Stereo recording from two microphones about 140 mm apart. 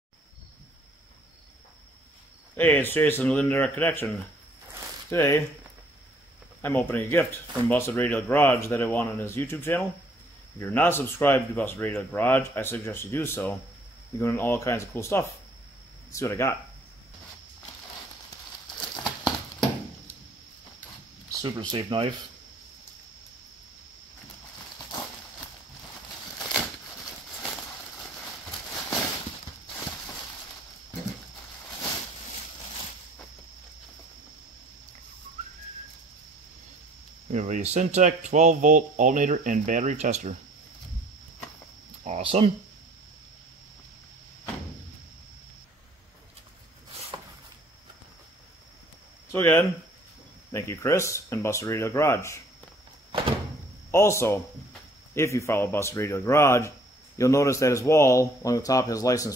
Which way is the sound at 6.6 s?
15° left (ahead or behind).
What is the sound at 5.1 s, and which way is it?
Speech, 20° left (ahead or behind).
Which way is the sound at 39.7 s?
60° right (ahead or behind).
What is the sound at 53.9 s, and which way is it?
Speech, 20° left (ahead or behind).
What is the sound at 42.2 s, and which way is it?
Speech, 40° right (ahead or behind).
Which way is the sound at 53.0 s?
40° right (ahead or behind).